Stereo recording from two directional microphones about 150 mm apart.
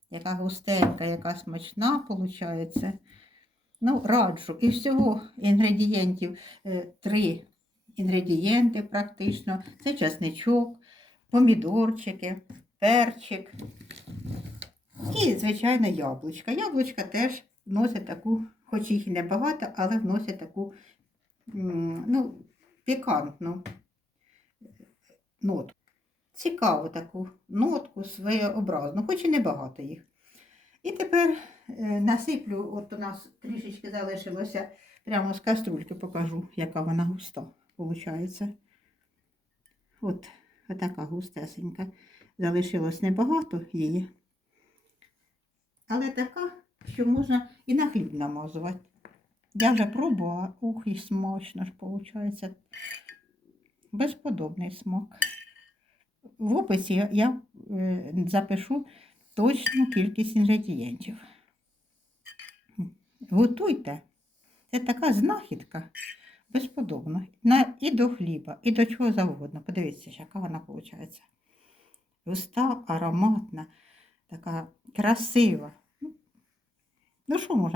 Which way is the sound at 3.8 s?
35° right (ahead or behind).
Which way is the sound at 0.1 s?
35° right (ahead or behind).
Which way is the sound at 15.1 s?
45° right (ahead or behind).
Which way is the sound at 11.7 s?
50° right (ahead or behind).